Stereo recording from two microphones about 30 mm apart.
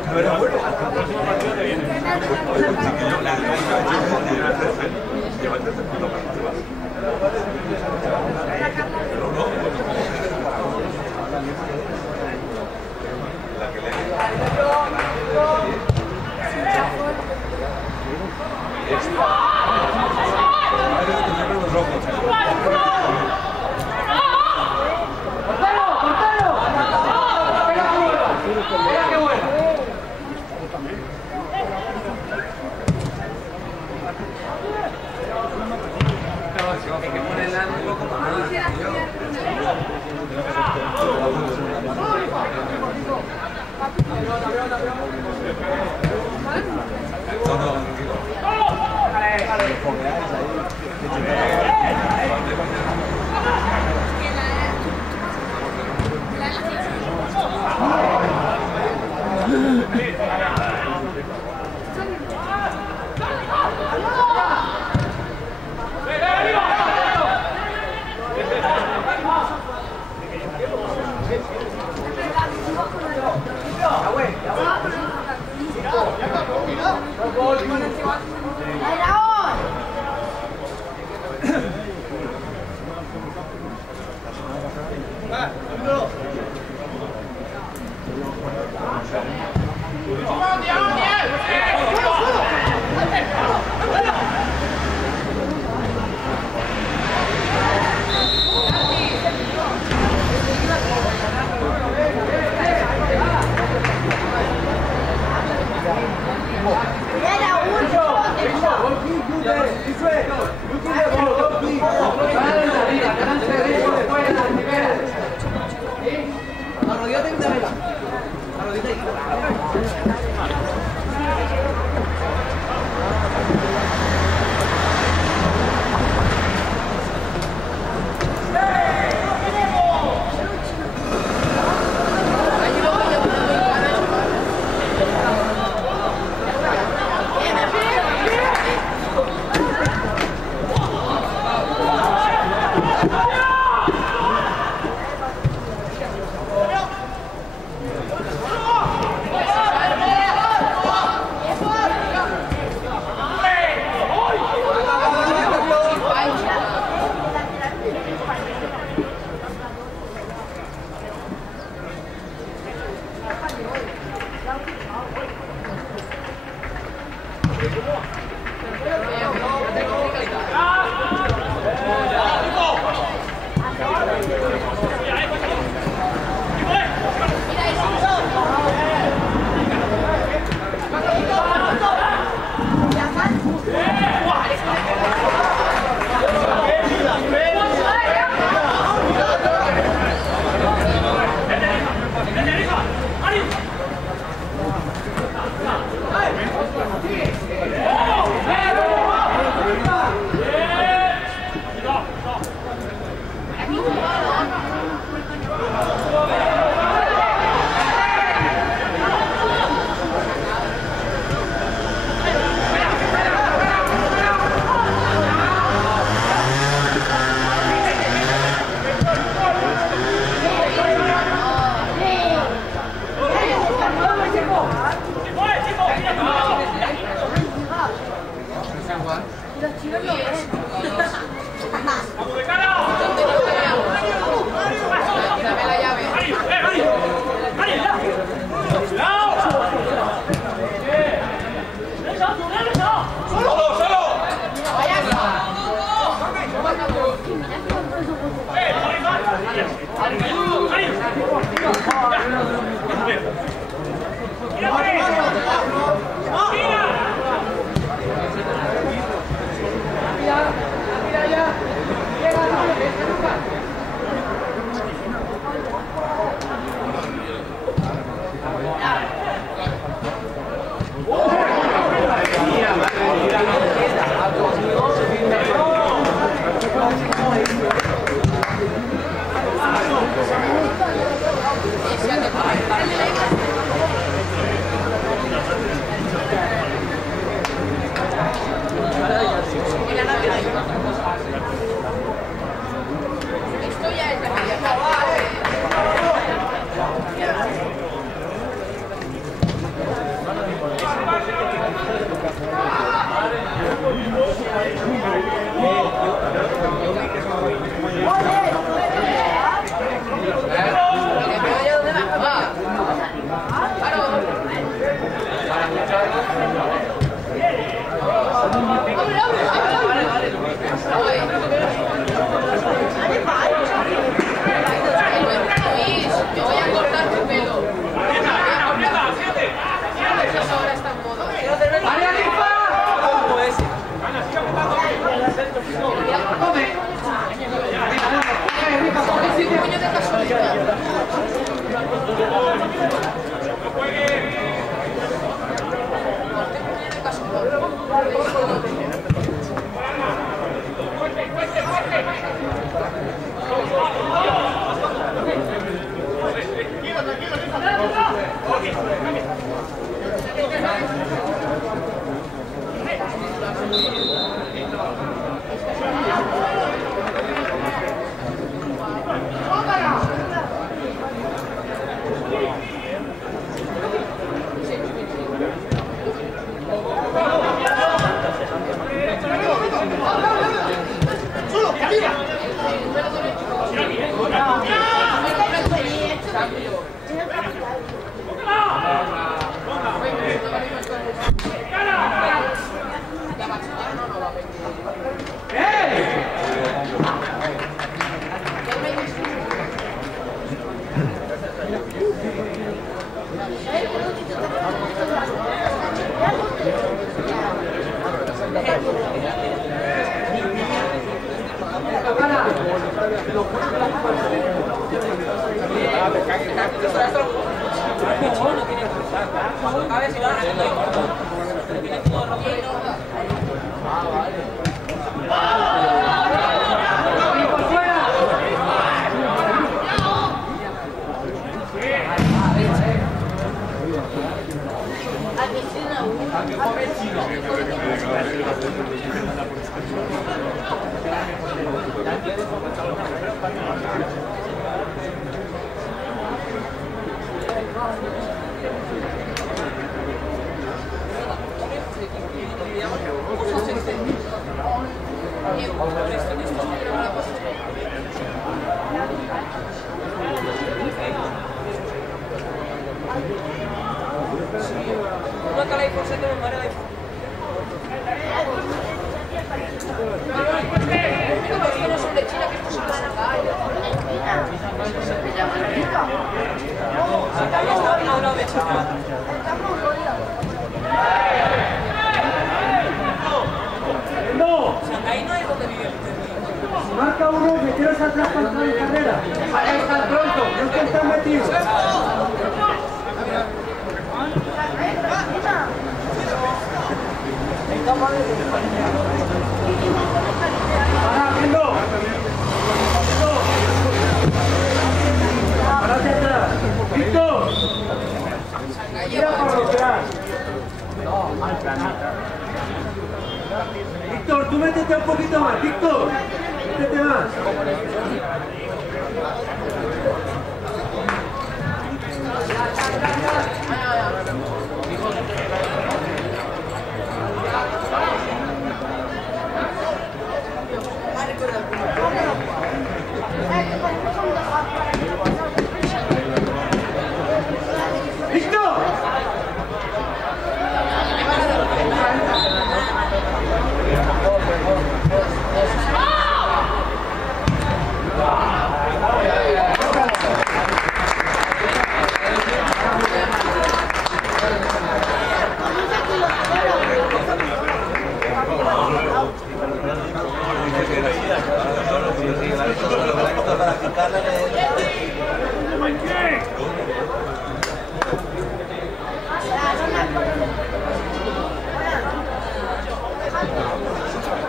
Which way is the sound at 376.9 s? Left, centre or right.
Centre.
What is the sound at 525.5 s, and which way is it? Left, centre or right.
Run, centre.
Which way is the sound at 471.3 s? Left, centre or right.
Centre.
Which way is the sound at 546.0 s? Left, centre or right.
Centre.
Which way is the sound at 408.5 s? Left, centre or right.
Centre.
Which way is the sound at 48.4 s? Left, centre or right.
Centre.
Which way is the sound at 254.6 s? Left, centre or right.
Centre.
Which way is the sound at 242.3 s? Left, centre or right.
Centre.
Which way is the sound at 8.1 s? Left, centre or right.
Centre.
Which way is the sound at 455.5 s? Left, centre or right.
Centre.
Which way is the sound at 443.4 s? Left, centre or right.
Centre.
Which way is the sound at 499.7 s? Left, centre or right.
Left.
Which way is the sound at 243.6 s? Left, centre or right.
Centre.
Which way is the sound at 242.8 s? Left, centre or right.
Centre.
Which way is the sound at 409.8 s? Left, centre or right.
Centre.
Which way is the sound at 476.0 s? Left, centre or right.
Centre.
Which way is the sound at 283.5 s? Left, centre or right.
Left.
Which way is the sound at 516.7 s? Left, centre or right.
Centre.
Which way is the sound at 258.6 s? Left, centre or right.
Centre.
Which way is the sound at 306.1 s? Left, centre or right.
Centre.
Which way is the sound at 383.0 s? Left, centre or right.
Centre.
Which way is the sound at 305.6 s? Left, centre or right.
Centre.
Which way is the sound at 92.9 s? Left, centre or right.
Centre.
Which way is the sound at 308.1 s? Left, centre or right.
Centre.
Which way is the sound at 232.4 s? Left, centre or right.
Centre.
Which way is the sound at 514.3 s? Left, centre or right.
Centre.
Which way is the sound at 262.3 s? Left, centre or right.
Centre.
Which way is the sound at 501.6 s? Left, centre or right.
Centre.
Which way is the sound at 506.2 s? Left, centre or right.
Centre.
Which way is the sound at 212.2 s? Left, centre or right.
Centre.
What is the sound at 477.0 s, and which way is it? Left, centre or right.
Speech, centre.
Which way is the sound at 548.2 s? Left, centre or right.
Centre.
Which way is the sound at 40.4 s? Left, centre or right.
Centre.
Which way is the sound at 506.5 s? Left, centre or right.
Left.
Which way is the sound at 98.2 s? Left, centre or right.
Centre.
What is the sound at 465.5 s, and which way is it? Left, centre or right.
Speech, centre.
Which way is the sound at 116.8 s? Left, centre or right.
Left.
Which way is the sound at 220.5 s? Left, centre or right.
Centre.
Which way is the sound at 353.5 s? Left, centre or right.
Centre.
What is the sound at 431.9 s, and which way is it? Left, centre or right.
Basketball bounce, centre.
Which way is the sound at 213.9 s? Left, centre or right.
Centre.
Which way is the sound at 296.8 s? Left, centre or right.
Centre.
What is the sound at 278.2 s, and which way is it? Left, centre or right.
Music, centre.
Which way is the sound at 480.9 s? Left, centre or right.
Centre.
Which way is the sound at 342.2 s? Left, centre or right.
Centre.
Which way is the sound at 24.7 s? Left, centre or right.
Centre.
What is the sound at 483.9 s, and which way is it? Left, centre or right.
Chatter, centre.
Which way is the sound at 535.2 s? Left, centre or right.
Centre.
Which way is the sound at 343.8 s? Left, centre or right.
Centre.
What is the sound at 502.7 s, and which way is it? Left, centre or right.
Music, left.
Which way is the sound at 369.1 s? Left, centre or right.
Centre.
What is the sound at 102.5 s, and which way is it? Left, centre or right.
Chatter, centre.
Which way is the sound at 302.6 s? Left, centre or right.
Centre.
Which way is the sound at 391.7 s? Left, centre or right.
Centre.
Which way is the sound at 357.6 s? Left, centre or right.
Centre.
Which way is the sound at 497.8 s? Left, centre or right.
Left.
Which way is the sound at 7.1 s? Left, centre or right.
Centre.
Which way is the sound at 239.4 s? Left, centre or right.
Centre.